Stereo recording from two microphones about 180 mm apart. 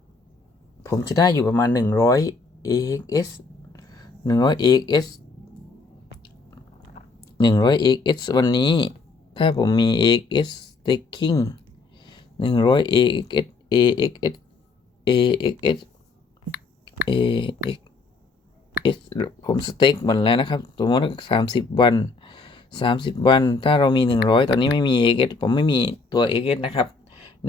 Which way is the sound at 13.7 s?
25° left (ahead or behind).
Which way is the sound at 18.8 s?
25° left (ahead or behind).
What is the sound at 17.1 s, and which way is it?
Speech, 25° left (ahead or behind).